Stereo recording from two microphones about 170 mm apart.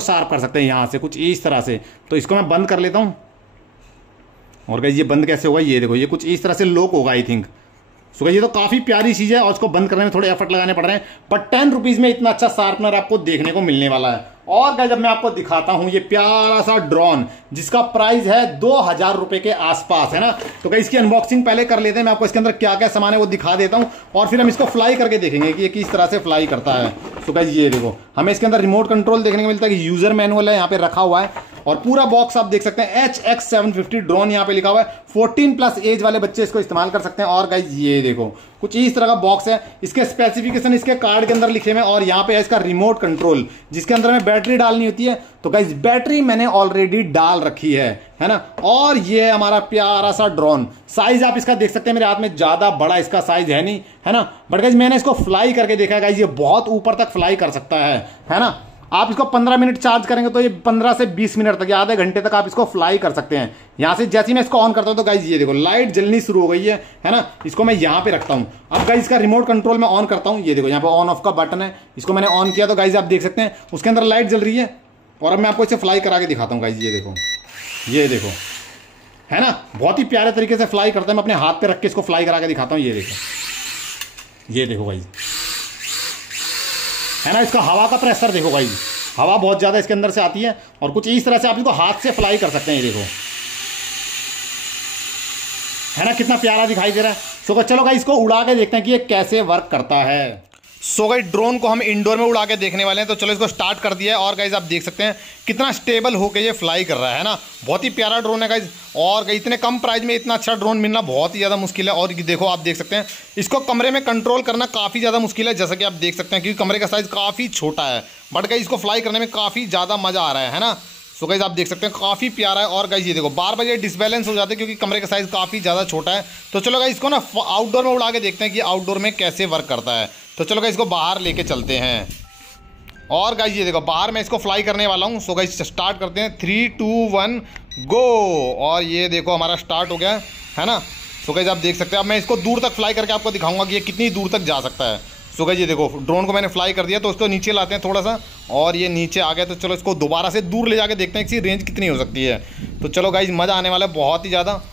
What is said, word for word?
Sharp कर सकते हैं यहाँ से कुछ इस तरह से। तो इसको मैं बंद कर लेता हूँ। और गाइस ये बंद कैसे होगा, ये देखो ये कुछ इस तरह से लॉक होगा आई थिंक। सो गाइस ये तो काफी प्यारी चीज है और इसको बंद करने में थोड़े एफर्ट लगाने पड़ रहे हैं, बट टेन रुपीज में इतना अच्छा शार्पनर आपको देखने को मिलने वाला है। और गाइस जब मैं आपको दिखाता हूं ये प्यारा सा ड्रोन जिसका प्राइस है दो हजार रुपए के आसपास है ना। तो गाइस इसकी अनबॉक्सिंग पहले कर लेते हैं, मैं आपको इसके अंदर क्या क्या सामान है वो दिखा देता हूं और फिर हम इसको फ्लाई करके देखेंगे कि ये किस तरह से फ्लाई करता है। तो गाइस ये देखो हमें इसके अंदर रिमोट कंट्रोल देखने को मिलता है कि यूजर मैनुअल है यहाँ पे रखा हुआ है और पूरा बॉक्स आप देख सकते हैं H x seven fifty drone यहाँ पे लिखा हुआ है। फोर्टीन प्लस एज वाले बच्चे इसको इस्तेमाल कर सकते हैं। और गाइस ये देखो कुछ इस तरह का बॉक्स है, इसके स्पेसिफिकेशन इसके कार्ड के अंदर लिखे हुए हैं और यहाँ पे है इसका रिमोट कंट्रोल जिसके अंदर में बैटरी डालनी होती है। तो गाइस बैटरी मैंने ऑलरेडी डाल रखी है है ना। और ये है हमारा प्यारा सा ड्रोन, साइज आप इसका देख सकते हैं मेरे हाथ में ज्यादा बड़ा इसका साइज है नहीं है ना, बट गाइस मैंने इसको फ्लाई करके देखा है गाइस ये बहुत ऊपर तक फ्लाई कर सकता है है ना। आप इसको पंद्रह मिनट चार्ज करेंगे तो ये पंद्रह से बीस मिनट तक या आधे घंटे तक आप इसको फ्लाई कर सकते हैं। यहां से जैसे ही मैं इसको ऑन करता हूं तो गाइस ये देखो लाइट जलनी शुरू हो गई है है ना। इसको मैं यहां पे रखता हूं। अब गाइस इसका रिमोट कंट्रोल मैं ऑन करता हूं, ये देखो यहां पे ऑन ऑफ का बटन है, इसको मैंने ऑन किया तो गाइस आप देख सकते हैं उसके अंदर लाइट जल रही है। और अब मैं आपको इसे फ्लाई करा के दिखाता हूं गाइस, ये देखो ये देखो है ना, बहुत ही प्यारे तरीके से फ्लाई करता है। मैं अपने हाथ पे रख के इसको फ्लाई करा के दिखाता हूं, ये देखो ये देखो गाइस है ना। इसका हवा का प्रेशर देखो गाइस, हवा बहुत ज्यादा इसके अंदर से आती है और कुछ इस तरह से आप इसको हाथ से फ्लाई कर सकते हैं, ये देखो है ना, कितना प्यारा दिखाई दे रहा है। सो चलो गाइस इसको उड़ा के देखते हैं कि ये कैसे वर्क करता है। सो गाइस ड्रोन को हम इंडोर में उड़ा के देखने वाले हैं, तो चलो इसको स्टार्ट कर दिया है और गाइस आप देख सकते हैं कितना स्टेबल होकर ये फ्लाई कर रहा है ना। बहुत ही प्यारा ड्रोन है गाइस और इतने कम प्राइस में इतना अच्छा ड्रोन मिलना बहुत ही ज़्यादा मुश्किल है। और देखो आप देख सकते हैं इसको कमरे में कंट्रोल करना काफ़ी ज़्यादा मुश्किल है, जैसा कि आप देख सकते हैं क्योंकि कमरे का साइज़ काफ़ी छोटा है, बट गाइस इसको फ्लाई करने में काफ़ी ज़्यादा मज़ा आ रहा है है ना। सो गाइस आप देख सकते हैं काफ़ी प्यारा है। और गाइस ये देखो बार बार ये डिसबैलेंस हो जाते हैं क्योंकि कमरे का साइज़ काफ़ी ज़्यादा छोटा है। तो चलो गाइस इसको ना आउटडोर में उड़ा के देखते हैं कि आउटडोर में कैसे वर्क करता है। तो चलो गाइस इसको बाहर लेके चलते हैं और गाइस ये देखो बाहर मैं इसको फ्लाई करने वाला हूँ। सो गाइस स्टार्ट करते हैं, थ्री टू वन गो। और ये देखो हमारा स्टार्ट हो गया है ना। सो गाइस आप देख सकते हैं अब मैं इसको दूर तक फ्लाई करके आपको दिखाऊंगा कि ये कितनी दूर तक जा सकता है। सो गाइस ये देखो ड्रोन को मैंने फ्लाई कर दिया, तो इसको नीचे लाते हैं थोड़ा सा और ये नीचे आ गया। तो चलो इसको दोबारा से दूर ले जाके देखते हैं इसकी रेंज कितनी हो सकती है। तो चलो गाइस मज़ा आने वाला है बहुत ही ज़्यादा।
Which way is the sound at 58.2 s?
15° right (ahead or behind).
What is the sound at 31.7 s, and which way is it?
Speech, 45° right (ahead or behind).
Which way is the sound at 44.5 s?
35° right (ahead or behind).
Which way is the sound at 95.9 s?
55° right (ahead or behind).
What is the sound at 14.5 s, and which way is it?
A man's voice, 10° right (ahead or behind).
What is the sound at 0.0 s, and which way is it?
Speech, 60° right (ahead or behind).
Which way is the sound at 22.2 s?
50° right (ahead or behind).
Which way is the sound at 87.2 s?
55° right (ahead or behind).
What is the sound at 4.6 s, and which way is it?
A man's voice, 50° right (ahead or behind).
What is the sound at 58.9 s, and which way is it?
Speech, centre (ahead or behind).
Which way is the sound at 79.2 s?
50° right (ahead or behind).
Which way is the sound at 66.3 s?
45° right (ahead or behind).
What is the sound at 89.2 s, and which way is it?
Speech, 50° right (ahead or behind).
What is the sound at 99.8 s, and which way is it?
Speech, 50° right (ahead or behind).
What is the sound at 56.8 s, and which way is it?
Speech, 50° right (ahead or behind).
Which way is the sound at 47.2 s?
45° right (ahead or behind).